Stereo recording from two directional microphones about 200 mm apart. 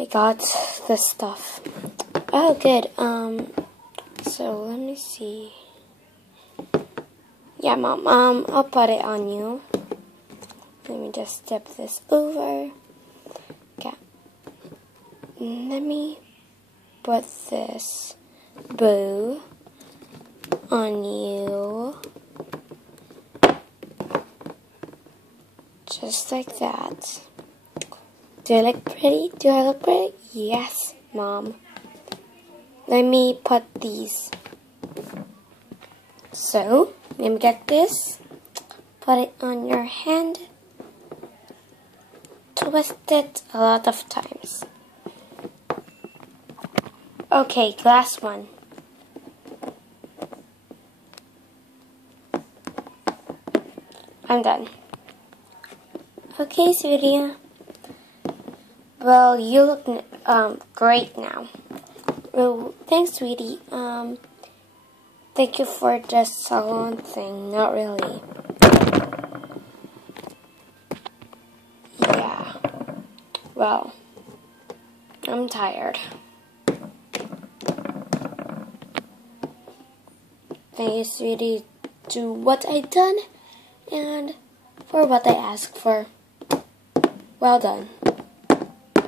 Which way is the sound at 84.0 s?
45° right (ahead or behind).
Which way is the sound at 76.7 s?
30° left (ahead or behind).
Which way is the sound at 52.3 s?
10° left (ahead or behind).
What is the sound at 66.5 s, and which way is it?
A woman's voice, 10° right (ahead or behind).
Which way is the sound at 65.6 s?
10° right (ahead or behind).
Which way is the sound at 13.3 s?
10° right (ahead or behind).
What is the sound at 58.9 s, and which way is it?
A woman's voice, 15° right (ahead or behind).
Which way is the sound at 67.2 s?
10° right (ahead or behind).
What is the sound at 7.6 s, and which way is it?
A woman's voice, 10° right (ahead or behind).